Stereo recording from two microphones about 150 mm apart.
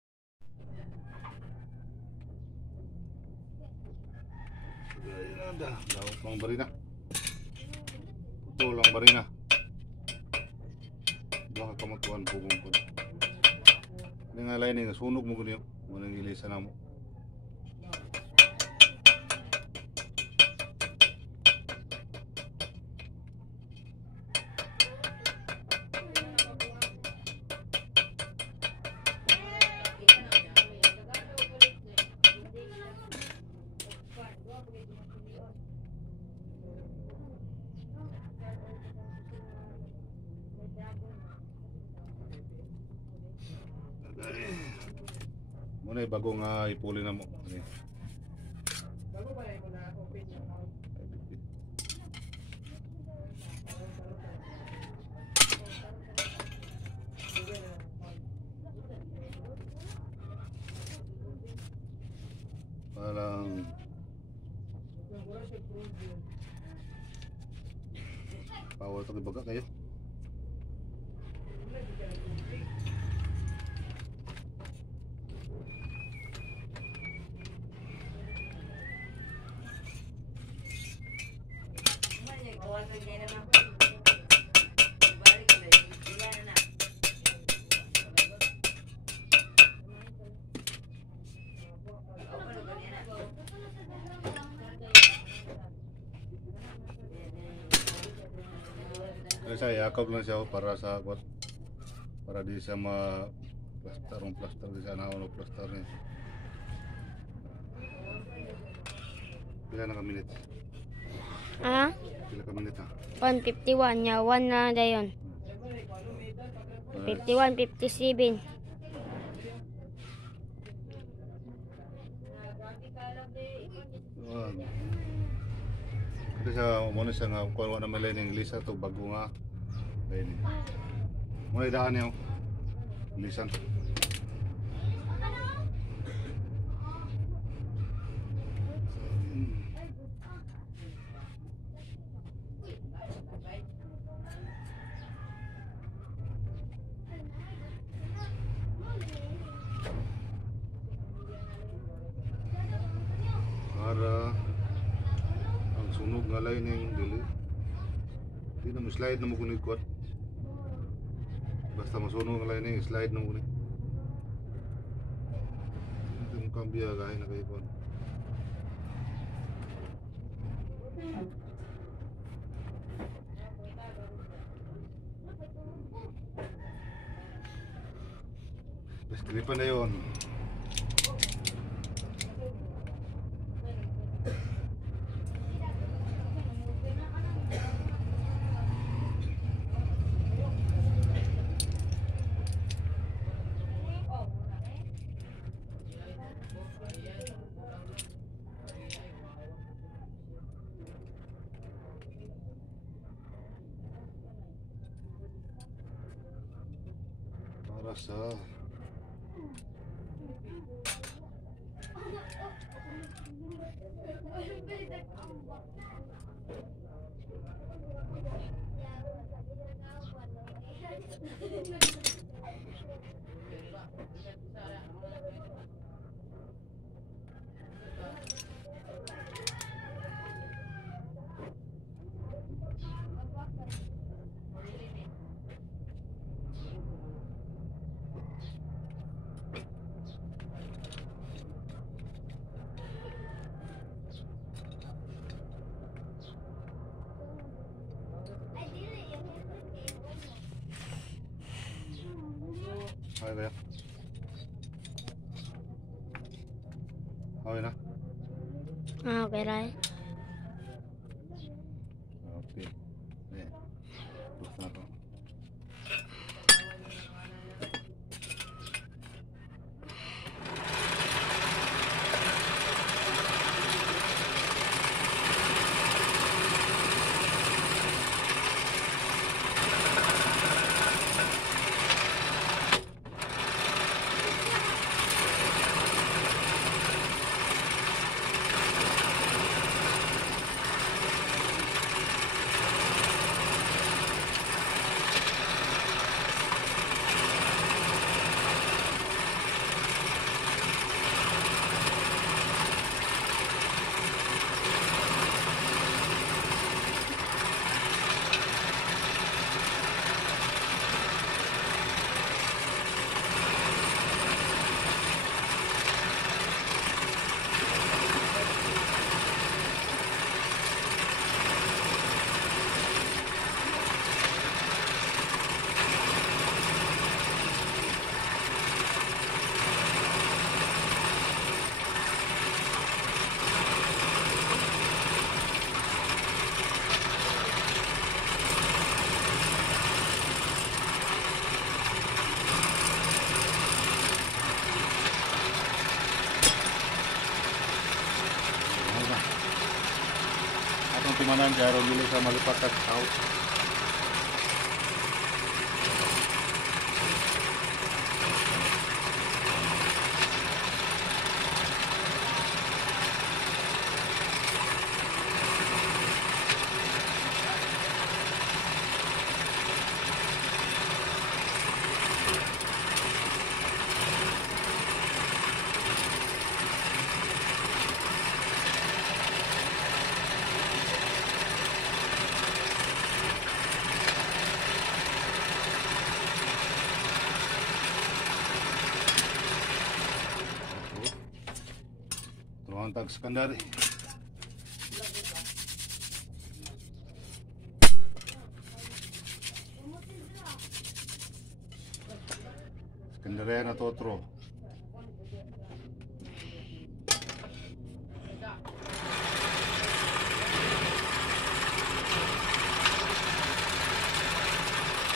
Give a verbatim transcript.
Dah, dah lang bari na. Puto lang bari na. Baka kamatuan pugong ko. Nga lain nga sunog mo gud yo. Manang ilisa na mo. Muna bago nga ipuli na mo. Bago ba yung na open yung house? Parang power to ibaga kayo. Saya yakap lang siya para sa para di siya ma plaster ng plaster di sana ano plaster niya. Pila na ka minute? Ah? Pila ka minute ha? one fifty-one nya one na dayon. fifty-one fifty-seven. Kasi sa muna siya nga kuha na malay ng lisa to bago nga ayun. Muna idaan niyo lisan. Para ang sunog nga lain yung dili di na mo slide na mo kunid kuat basta masunog nga lain yung slide na mo kunid ito mong kambya kahit na kayo kuat basta tilipan na yun. Para sa Thôi vậy thôi nè à, ok đây ok nè Kemana Jairo dulu sama lipat tahu. Tag sekandari. Sekandari na totro.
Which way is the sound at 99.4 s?
40° right (ahead or behind).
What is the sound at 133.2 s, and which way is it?
Speech, 50° right (ahead or behind).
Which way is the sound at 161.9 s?
15° right (ahead or behind).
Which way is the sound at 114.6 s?
Centre (ahead or behind).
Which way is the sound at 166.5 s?
5° right (ahead or behind).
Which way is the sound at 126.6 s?
25° right (ahead or behind).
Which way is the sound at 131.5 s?
10° right (ahead or behind).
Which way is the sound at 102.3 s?
35° right (ahead or behind).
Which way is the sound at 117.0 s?
10° right (ahead or behind).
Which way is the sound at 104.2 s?
35° right (ahead or behind).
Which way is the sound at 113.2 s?
20° right (ahead or behind).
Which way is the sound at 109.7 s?
10° right (ahead or behind).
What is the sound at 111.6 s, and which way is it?
Speech, 15° right (ahead or behind).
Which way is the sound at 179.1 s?
15° right (ahead or behind).